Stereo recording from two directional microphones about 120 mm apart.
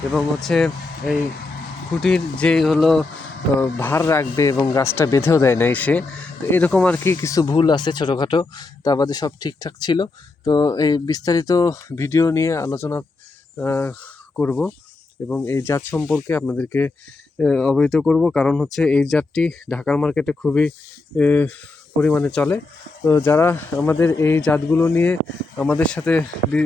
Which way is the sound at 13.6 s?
20° left (ahead or behind).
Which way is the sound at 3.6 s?
20° left (ahead or behind).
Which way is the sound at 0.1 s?
Centre (ahead or behind).